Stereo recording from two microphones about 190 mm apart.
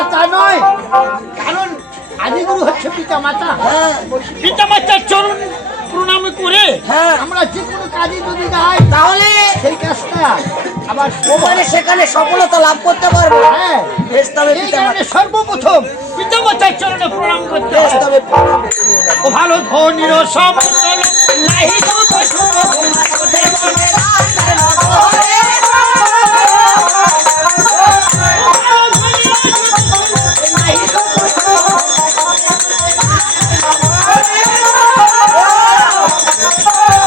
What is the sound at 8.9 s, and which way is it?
A man's voice, 20° left (ahead or behind).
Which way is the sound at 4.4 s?
5° left (ahead or behind).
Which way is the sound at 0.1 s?
15° right (ahead or behind).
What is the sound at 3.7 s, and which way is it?
Speech, 25° left (ahead or behind).